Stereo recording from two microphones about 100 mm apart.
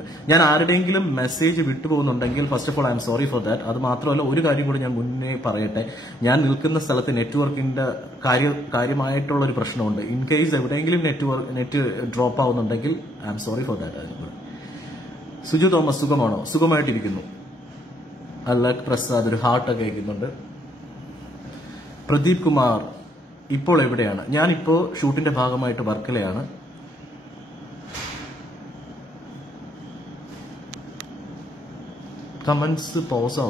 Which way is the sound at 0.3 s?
40° left (ahead or behind).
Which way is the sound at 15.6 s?
40° left (ahead or behind).